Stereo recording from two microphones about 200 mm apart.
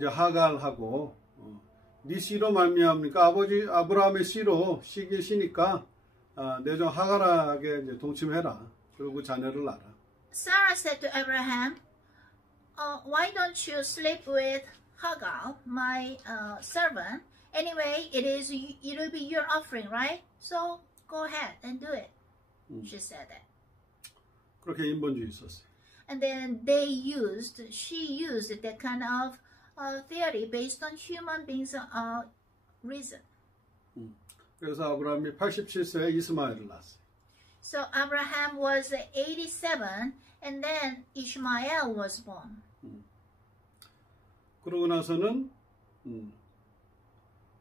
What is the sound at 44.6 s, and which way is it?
Speech, 15° right (ahead or behind).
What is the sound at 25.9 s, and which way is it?
A woman's voice, 10° left (ahead or behind).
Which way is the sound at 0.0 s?
15° right (ahead or behind).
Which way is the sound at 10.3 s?
10° left (ahead or behind).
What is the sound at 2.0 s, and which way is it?
A man's voice, 15° right (ahead or behind).